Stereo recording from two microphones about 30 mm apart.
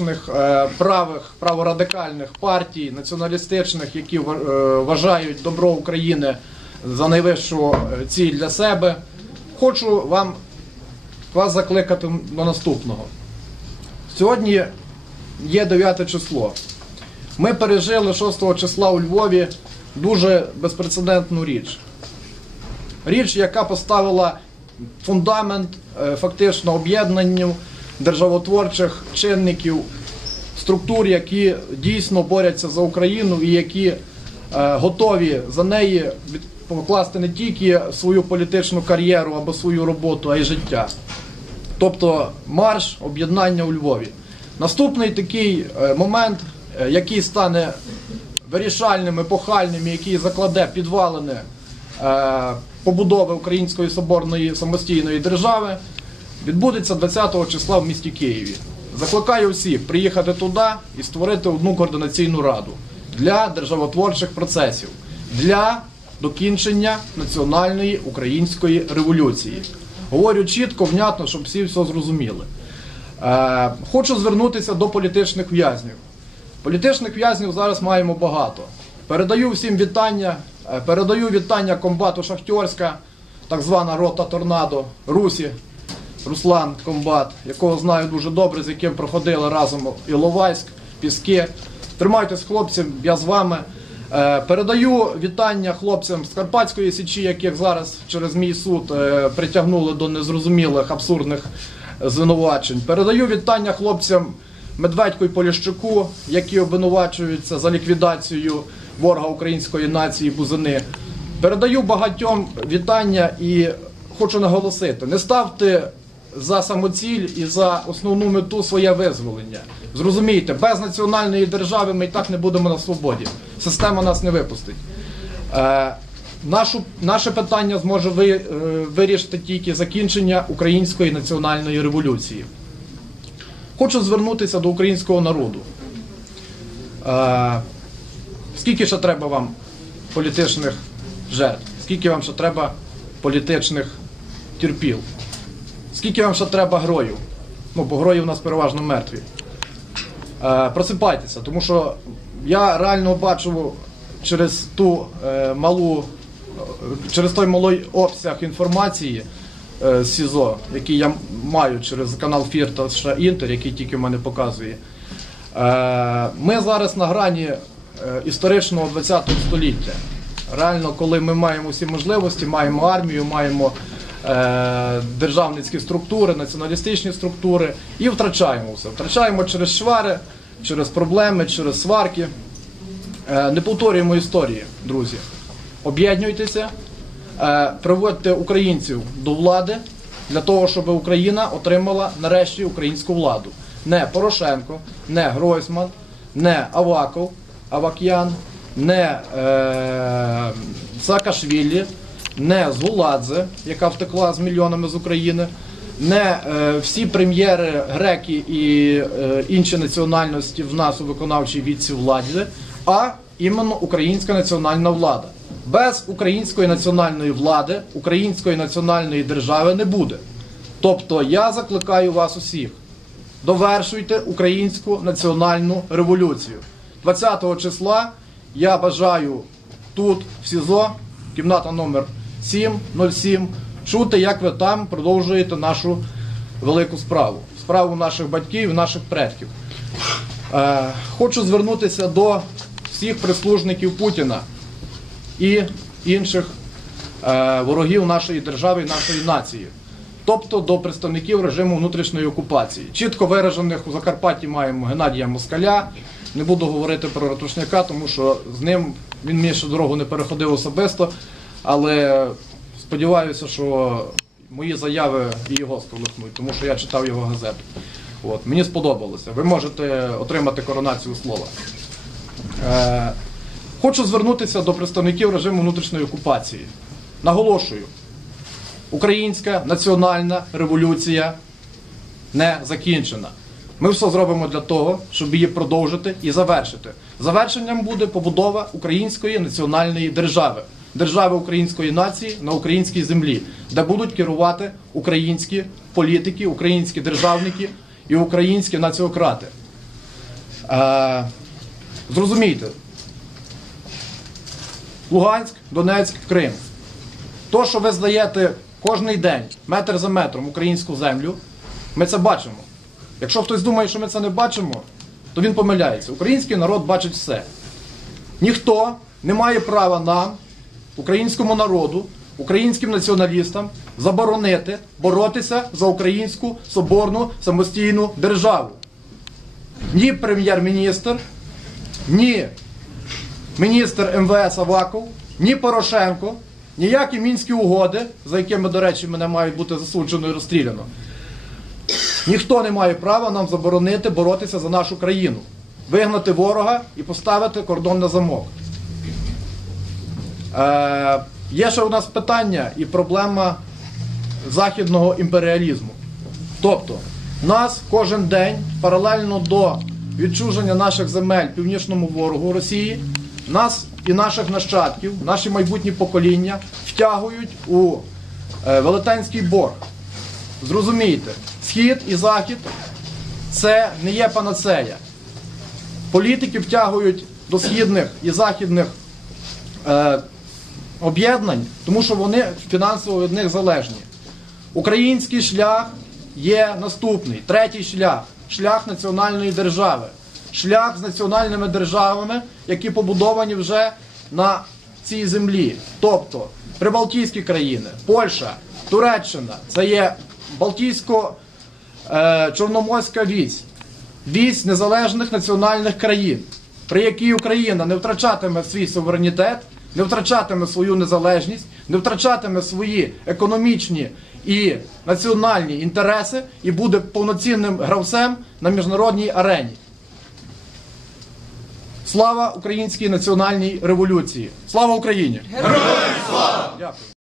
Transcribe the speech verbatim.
правих, праворадикальних партій, націоналістичних, які вважають добро України за найвищу ціль для себе, хочу вам, вас закликати до наступного. Сьогодні є дев'яте число. Ми пережили шостого числа у Львові дуже безпрецедентну річ. Річ, яка поставила фундамент фактично об'єднанню державотворчих чинників, структур, які дійсно борються за Україну і які е, готові за неї покласти не тільки свою політичну кар'єру або свою роботу, а й життя. Тобто марш об'єднання у Львові. Наступний такий е, момент, е, який стане вирішальним, епохальним, який закладе підвалини е, побудови Української соборної самостійної держави, відбудеться двадцятого числа в місті Києві. Закликаю всіх приїхати туди і створити одну координаційну раду для державотворчих процесів, для докінчення національної української революції. Говорю чітко, внятно, щоб всі все зрозуміли. Е, хочу звернутися до політичних в'язнів. Політичних в'язнів зараз маємо багато. Передаю всім вітання, передаю вітання комбату Шахтьорська, так звана рота Торнадо, Русі, Руслан комбат, якого знаю дуже добре, з яким проходили разом Іловайськ, Піски. Тримайтесь, хлопці, я з вами. Передаю вітання хлопцям з Карпатської Січі, яких зараз через мій суд притягнули до незрозумілих, абсурдних звинувачень. Передаю вітання хлопцям Медведьку і Поліщуку, які обвинувачуються за ліквідацію ворога української нації Бузини. Передаю багатьом вітання і хочу наголосити, не ставте за самоціль і за основну мету своє визволення. Зрозумійте, без національної держави ми і так не будемо на свободі. Система нас не випустить. Е, нашу, наше питання зможе ви, е, вирішити тільки закінчення української національної революції. Хочу звернутися до українського народу. Е, скільки ще треба вам політичних жертв? Скільки вам ще треба політичних терпіл? Скільки вам ще треба героїв? Ну, бо герої у нас переважно мертві. Е, просипайтеся, тому що я реально бачу через ту е, малу, через той малий обсяг інформації е, з СІЗО, який я маю через канал Фір та ще Інтер, який тільки в мене показує. Е, ми зараз на грані е, історичного ХХ століття. Реально, коли ми маємо всі можливості, маємо армію, маємо е, державницькі структури, націоналістичні структури і втрачаємо все. Втрачаємо через чвари, через проблеми, через сварки. Е, не повторюємо історії, друзі. Об'єднуйтеся, е, приводьте українців до влади для того, щоб Україна отримала нарешті українську владу. Не Порошенко, не Гройсман, не Аваков, Авак'ян, не е, Саакашвілі, не Згуладзе, яка втекла з мільйонами з України, не е, всі прем'єри греки і е, інші національності в нас у виконавчій віці влади, а іменно українська національна влада. Без української національної влади, української національної держави не буде. Тобто я закликаю вас усіх, довершуйте українську національну революцію. двадцятого числа я бажаю тут, в СІЗО, кімната номер сім нуль сім, чути, як ви там продовжуєте нашу велику справу. Справу наших батьків і наших предків. Е, хочу звернутися до всіх прислужників Путіна і інших е, ворогів нашої держави і нашої нації. Тобто до представників режиму внутрішньої окупації. Чітко виражених у Закарпатті маємо Геннадія Москаля. Не буду говорити про Ратушняка, тому що з ним він мені ще дорогу не переходив особисто. Але сподіваюся, що мої заяви і його сколихнуть, тому що я читав його газету. От, мені сподобалося. Ви можете отримати коронацію слова. Е, хочу звернутися до представників режиму внутрішньої окупації. Наголошую, українська національна революція не закінчена. Ми все зробимо для того, щоб її продовжити і завершити. Завершенням буде побудова української національної держави. Держави української нації на українській землі, де будуть керувати українські політики, українські державники і українські націократи. Е, зрозумійте, Луганськ, Донецьк, Крим. То, що ви здаєте кожний день, метр за метром, українську землю, ми це бачимо. Якщо хтось думає, що ми це не бачимо, то він помиляється. Український народ бачить все. Ніхто не має права нам, українському народу, українським націоналістам, заборонити боротися за українську соборну самостійну державу. Ні прем'єр-міністр, ні міністр ем ве ес Аваков, ні Порошенко, ніякі мінські угоди, за якими, до речі, мене мають бути засуджено і розстріляно. Ніхто не має права нам заборонити боротися за нашу країну, вигнати ворога і поставити кордон на замок. Е, є ще у нас питання і проблема західного імперіалізму. Тобто, нас кожен день, паралельно до відчуження наших земель північному ворогу Росії, нас і наших нащадків, наші майбутні покоління втягують у е, велетенський борг. Зрозумійте, Схід і Захід – це не є панацея. Політики втягують до східних і західних е, об'єднань, тому що вони фінансово від них залежні. Український шлях є наступний, третій шлях – шлях національної держави. Шлях з національними державами, які побудовані вже на цій землі. Тобто, прибалтійські країни, Польща, Туреччина – це є Балтійсько-Чорноморська вісь, вісь незалежних національних країн, при якій Україна не втрачатиме свій суверенітет, не втрачатиме свою незалежність, не втрачатиме свої економічні і національні інтереси і буде повноцінним гравцем на міжнародній арені. Слава українській національній революції! Слава Україні! Героям слава! Дякую.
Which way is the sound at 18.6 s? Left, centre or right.
Right.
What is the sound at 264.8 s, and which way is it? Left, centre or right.
A man's voice, centre.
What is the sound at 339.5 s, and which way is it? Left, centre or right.
A man's voice, right.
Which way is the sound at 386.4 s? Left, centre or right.
Right.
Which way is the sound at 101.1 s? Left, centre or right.
Centre.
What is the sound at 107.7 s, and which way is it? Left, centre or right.
Speech, centre.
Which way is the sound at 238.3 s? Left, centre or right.
Right.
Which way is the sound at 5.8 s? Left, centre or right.
Centre.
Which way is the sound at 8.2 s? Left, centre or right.
Centre.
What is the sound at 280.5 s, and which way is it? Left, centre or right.
Speech, centre.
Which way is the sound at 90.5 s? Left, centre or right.
Right.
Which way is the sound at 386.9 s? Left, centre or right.
Right.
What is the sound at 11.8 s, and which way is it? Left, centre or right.
Speech, centre.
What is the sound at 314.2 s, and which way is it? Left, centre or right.
Speech, right.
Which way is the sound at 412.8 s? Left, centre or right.
Right.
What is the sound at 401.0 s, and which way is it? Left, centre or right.
Speech, right.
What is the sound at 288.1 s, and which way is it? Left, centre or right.
Speech, centre.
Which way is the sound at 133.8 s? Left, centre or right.
Right.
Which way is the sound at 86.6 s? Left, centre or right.
Centre.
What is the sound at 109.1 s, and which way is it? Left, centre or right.
A man's voice, right.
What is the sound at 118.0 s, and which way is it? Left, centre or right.
Speech, right.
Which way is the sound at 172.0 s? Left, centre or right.
Centre.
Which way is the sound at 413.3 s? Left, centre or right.
Centre.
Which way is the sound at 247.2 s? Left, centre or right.
Centre.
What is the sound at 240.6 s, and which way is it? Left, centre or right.
Speech, centre.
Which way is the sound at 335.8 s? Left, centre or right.
Centre.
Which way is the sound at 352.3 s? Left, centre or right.
Centre.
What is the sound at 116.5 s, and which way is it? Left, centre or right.
Speech, right.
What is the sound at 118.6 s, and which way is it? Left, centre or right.
Speech, right.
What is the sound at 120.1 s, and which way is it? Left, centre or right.
Speech, right.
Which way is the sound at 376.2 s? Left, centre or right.
Centre.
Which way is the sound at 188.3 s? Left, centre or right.
Centre.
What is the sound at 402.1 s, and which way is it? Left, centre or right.
A man's voice, right.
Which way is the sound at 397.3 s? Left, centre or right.
Centre.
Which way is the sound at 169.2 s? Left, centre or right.
Centre.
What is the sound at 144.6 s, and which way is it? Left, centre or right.
Speech, centre.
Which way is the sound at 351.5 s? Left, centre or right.
Right.